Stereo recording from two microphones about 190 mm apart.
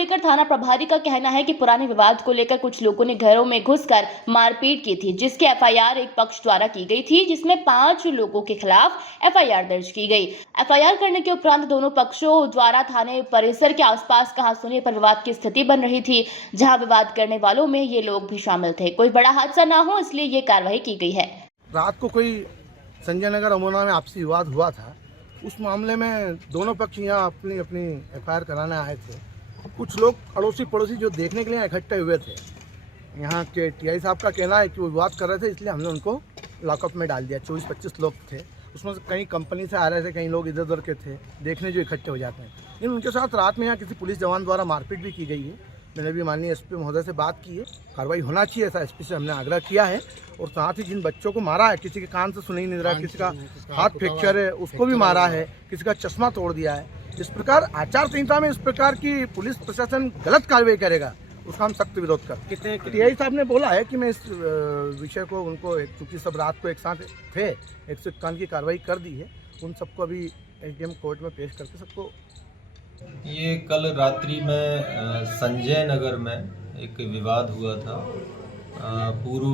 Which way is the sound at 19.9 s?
35° left (ahead or behind).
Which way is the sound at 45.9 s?
25° right (ahead or behind).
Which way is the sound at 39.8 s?
25° right (ahead or behind).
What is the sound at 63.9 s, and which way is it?
Speech, 25° right (ahead or behind).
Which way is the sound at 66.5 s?
25° right (ahead or behind).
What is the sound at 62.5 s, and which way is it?
Speech, 25° right (ahead or behind).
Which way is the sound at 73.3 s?
5° right (ahead or behind).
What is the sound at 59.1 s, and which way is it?
Speech, 20° right (ahead or behind).